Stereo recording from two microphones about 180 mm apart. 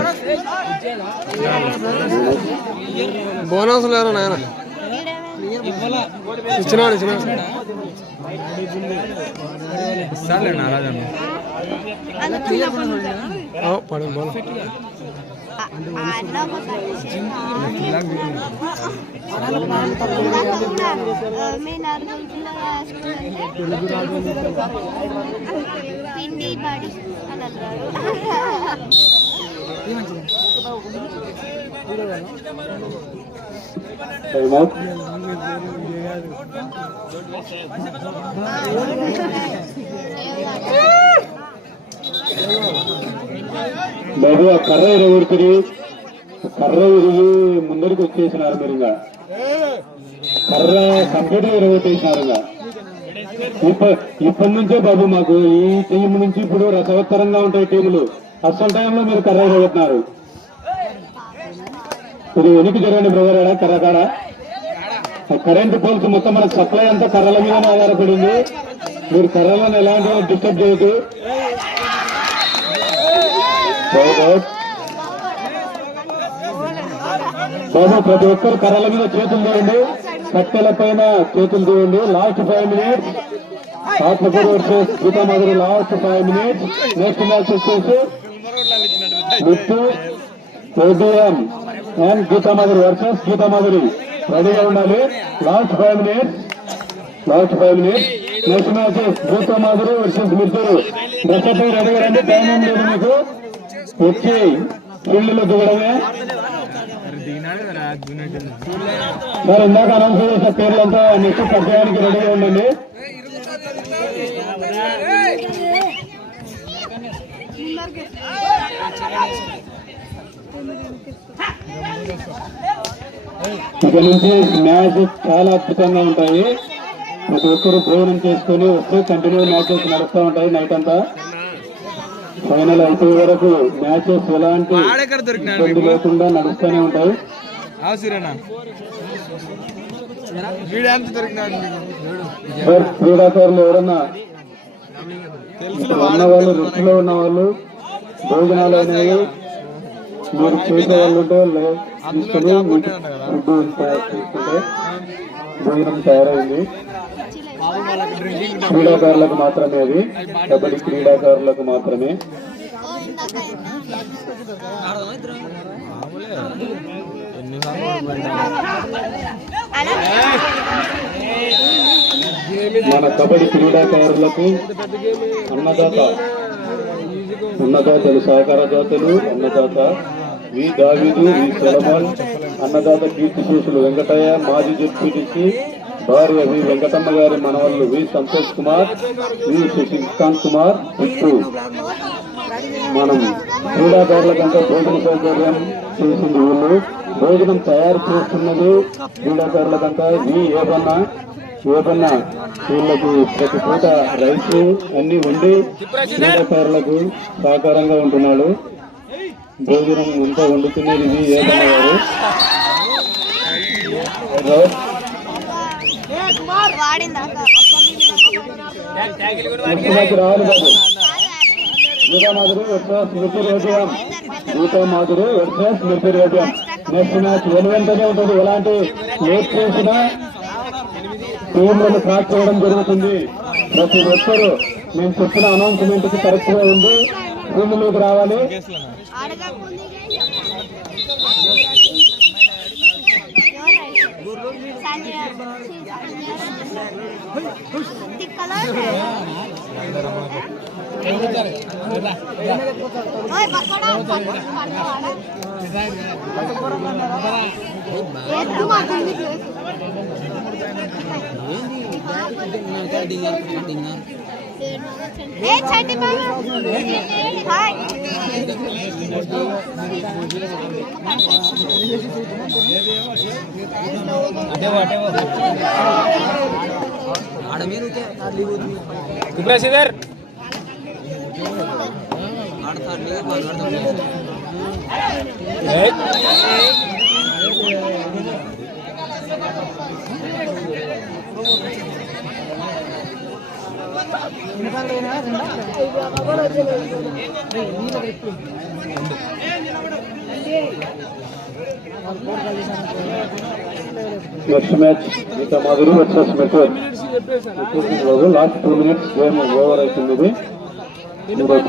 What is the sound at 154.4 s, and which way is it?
A child's voice, 25° right (ahead or behind).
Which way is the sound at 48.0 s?
35° right (ahead or behind).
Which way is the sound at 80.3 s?
30° right (ahead or behind).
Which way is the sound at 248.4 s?
15° right (ahead or behind).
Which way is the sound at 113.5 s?
55° right (ahead or behind).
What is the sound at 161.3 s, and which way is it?
Speech, 30° right (ahead or behind).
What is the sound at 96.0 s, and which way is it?
A man's voice, 20° right (ahead or behind).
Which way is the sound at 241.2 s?
30° right (ahead or behind).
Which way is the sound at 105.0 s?
40° right (ahead or behind).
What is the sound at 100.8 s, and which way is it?
A man's voice, 45° right (ahead or behind).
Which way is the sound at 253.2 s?
15° right (ahead or behind).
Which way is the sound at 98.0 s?
45° right (ahead or behind).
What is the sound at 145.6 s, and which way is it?
A man's voice, 35° left (ahead or behind).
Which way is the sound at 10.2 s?
70° left (ahead or behind).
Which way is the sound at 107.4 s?
75° left (ahead or behind).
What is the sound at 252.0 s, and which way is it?
Chatter, 40° right (ahead or behind).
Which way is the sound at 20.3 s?
15° right (ahead or behind).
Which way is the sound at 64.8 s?
60° right (ahead or behind).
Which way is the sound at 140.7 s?
35° left (ahead or behind).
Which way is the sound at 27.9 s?
10° right (ahead or behind).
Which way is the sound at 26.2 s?
5° right (ahead or behind).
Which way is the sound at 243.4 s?
30° right (ahead or behind).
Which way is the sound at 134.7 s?
65° left (ahead or behind).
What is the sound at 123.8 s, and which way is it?
A man's voice, 40° right (ahead or behind).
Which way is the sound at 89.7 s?
30° right (ahead or behind).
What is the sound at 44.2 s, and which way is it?
Speech, 40° right (ahead or behind).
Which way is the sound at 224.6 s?
25° right (ahead or behind).